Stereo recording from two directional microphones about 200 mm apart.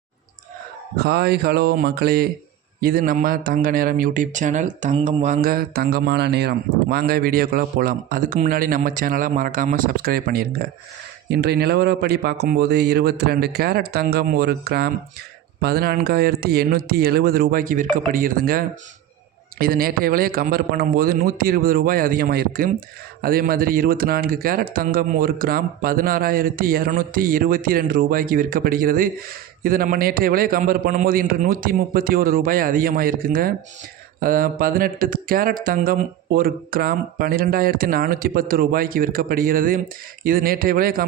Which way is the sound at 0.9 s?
50° right (ahead or behind).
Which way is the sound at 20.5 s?
45° right (ahead or behind).